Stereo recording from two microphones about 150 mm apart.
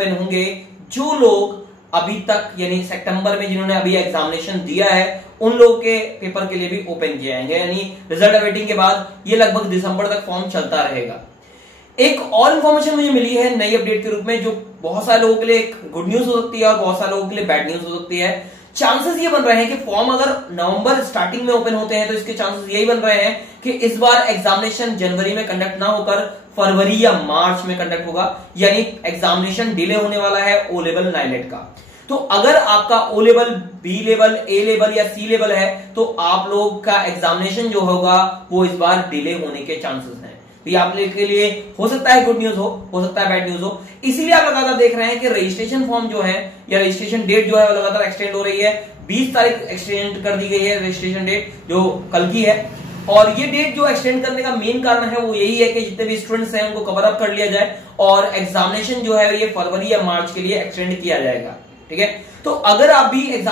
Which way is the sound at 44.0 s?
15° left (ahead or behind).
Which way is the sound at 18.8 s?
15° left (ahead or behind).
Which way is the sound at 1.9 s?
15° left (ahead or behind).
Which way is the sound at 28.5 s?
15° left (ahead or behind).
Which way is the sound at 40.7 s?
15° left (ahead or behind).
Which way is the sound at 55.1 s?
15° left (ahead or behind).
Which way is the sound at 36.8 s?
15° left (ahead or behind).